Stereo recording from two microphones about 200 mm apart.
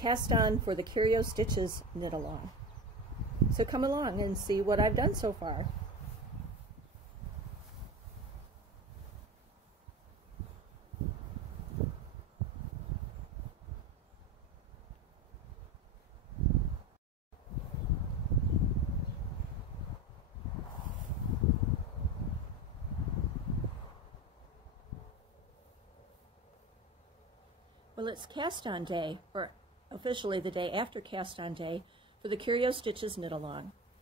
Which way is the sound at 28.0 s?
25° right (ahead or behind).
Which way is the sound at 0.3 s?
20° right (ahead or behind).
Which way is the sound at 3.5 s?
20° right (ahead or behind).